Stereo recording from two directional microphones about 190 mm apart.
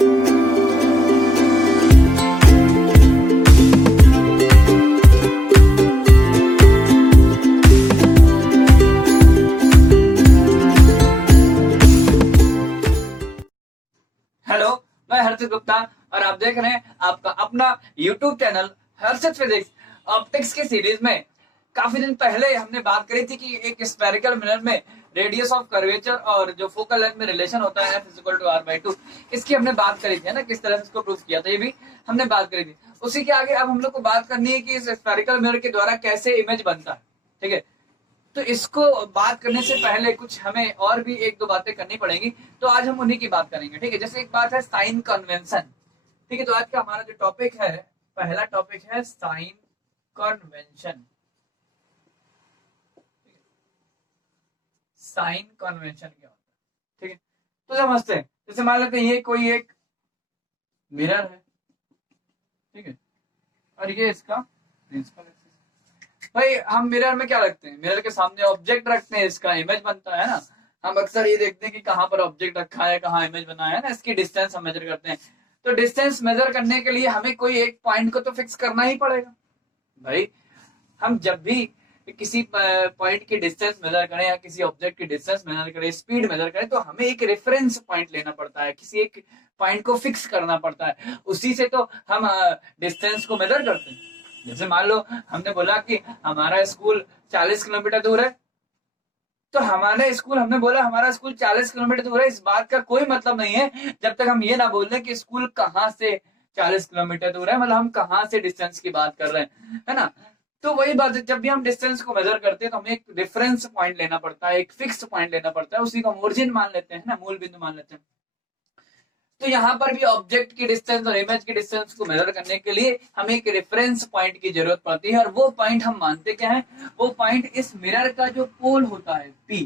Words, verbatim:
Hello, मैं हर्षित गुप्ता और आप देख रहे हैं आपका अपना यूट्यूब चैनल हर्षित फिजिक्स ऑप्टिक्स की सीरीज में। काफी दिन पहले हमने बात करी थी कि एक स्फेरिकल मिरर में रेडियस ऑफ कर्वेचर और जो फोकल लेंथ में रिलेशन होता है F equal to R by two, इसकी हमने बात करी थी ना, किस तरह से इसको प्रूव किया था, ये भी हमने बात करी थी। उसी के आगे अब हम लोग को बात करनी है कि इस स्फेरिकल मिरर के द्वारा कैसे इमेज बनता है। ठीक है, तो इसको बात करने से पहले कुछ हमें और भी एक दो बातें करनी पड़ेंगी, तो आज हम उन्हीं की बात करेंगे। ठीक है, जैसे एक बात है साइन कन्वेंशन। ठीक है, तो आज का हमारा जो टॉपिक है, पहला टॉपिक है साइन कन्वेंशन। साइन कन्वेंशन क्या होता है? ठीक है, तो समझते हैं। जैसे मान लेते हैं ये कोई एक मिरर है, ठीक है, और ये इसका प्रिंसिपल एक्सिस। भाई हम मिरर में क्या रखते हैं? मिरर के सामने ऑब्जेक्ट रखते हैं, इसका इमेज बनता है ना। हम अक्सर ये देखते हैं कि कहाँ पर ऑब्जेक्ट रखा है, कहाँ इमेज बना है ना, इसकी डिस्टेंस हम मेजर करते हैं। तो डिस्टेंस मेजर करने के लिए हमें कोई एक पॉइंट को तो फिक्स करना ही पड़ेगा। भाई हम जब भी किसी पॉइंट की डिस्टेंस मेजर करें या किसी ऑब्जेक्ट की डिस्टेंस मेजर करें, स्पीड मेजर करें, तो हमें एक रेफरेंस पॉइंट लेना पड़ता है, किसी एक पॉइंट को फिक्स करना पड़ता है। उसी से तो हम डिस्टेंस को मेजर करते हैं। जैसे मान लो हमने बोला कि हमारा स्कूल चालीस किलोमीटर दूर है, तो हमारे स्कूल हमने बोला हमारा स्कूल चालीस किलोमीटर दूर है। इस बात का कोई मतलब नहीं है जब तक हम ये ना बोल दें कि स्कूल कहाँ से चालीस किलोमीटर दूर है, मतलब हम कहाँ से डिस्टेंस की बात कर रहे हैं, है ना। तो वही बात है, जब भी हम डिस्टेंस को मेजर करते हैं तो हमें एक रेफरेंस पॉइंट लेना पड़ता है, एक फिक्स पॉइंट लेना पड़ता है, उसी को हम ओरिजिन मान लेते हैं ना, मूल बिंदु मान लेते हैं। तो यहाँ पर भी ऑब्जेक्ट की डिस्टेंस और इमेज की डिस्टेंस को मेजर करने के लिए हमें एक रेफरेंस पॉइंट की जरूरत पड़ती है, और वो पॉइंट हम मानते क्या है? वो पॉइंट इस मिरर का जो पोल होता है P,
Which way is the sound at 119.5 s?
20° right (ahead or behind).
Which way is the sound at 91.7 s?
10° right (ahead or behind).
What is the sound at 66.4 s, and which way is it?
A man's voice, 15° right (ahead or behind).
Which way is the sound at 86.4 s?
20° right (ahead or behind).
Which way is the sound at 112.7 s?
15° right (ahead or behind).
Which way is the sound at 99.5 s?
15° right (ahead or behind).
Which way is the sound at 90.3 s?
15° right (ahead or behind).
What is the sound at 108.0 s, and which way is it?
Speech, 20° right (ahead or behind).